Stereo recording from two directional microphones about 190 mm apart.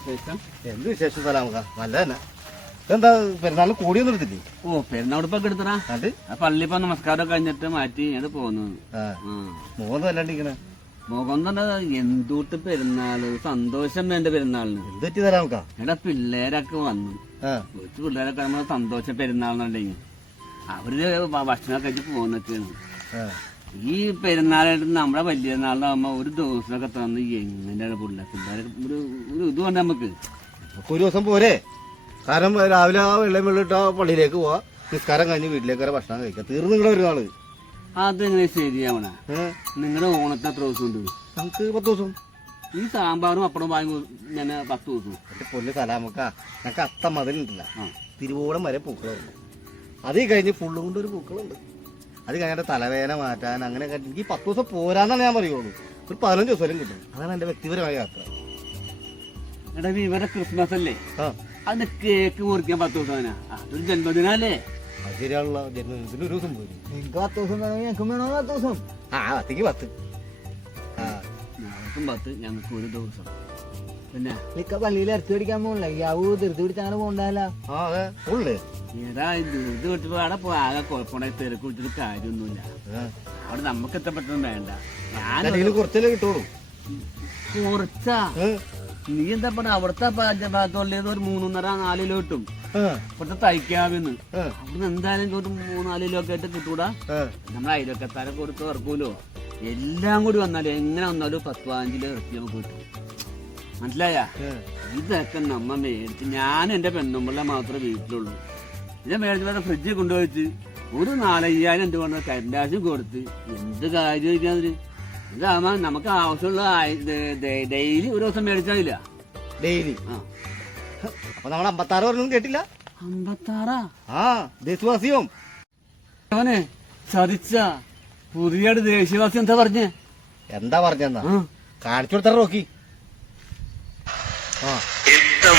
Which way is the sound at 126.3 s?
Centre (ahead or behind).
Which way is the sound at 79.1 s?
10° left (ahead or behind).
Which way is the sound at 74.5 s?
15° right (ahead or behind).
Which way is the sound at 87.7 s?
10° left (ahead or behind).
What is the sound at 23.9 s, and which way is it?
A man's voice, 10° left (ahead or behind).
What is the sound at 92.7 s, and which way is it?
Speech, 5° right (ahead or behind).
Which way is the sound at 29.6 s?
5° left (ahead or behind).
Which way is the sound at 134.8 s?
60° right (ahead or behind).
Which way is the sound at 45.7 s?
5° right (ahead or behind).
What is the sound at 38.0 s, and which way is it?
A man's voice, 5° left (ahead or behind).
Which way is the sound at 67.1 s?
15° right (ahead or behind).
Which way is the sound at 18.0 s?
10° left (ahead or behind).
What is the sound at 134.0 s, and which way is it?
Hiss, 45° right (ahead or behind).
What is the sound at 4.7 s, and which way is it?
A man's voice, 5° left (ahead or behind).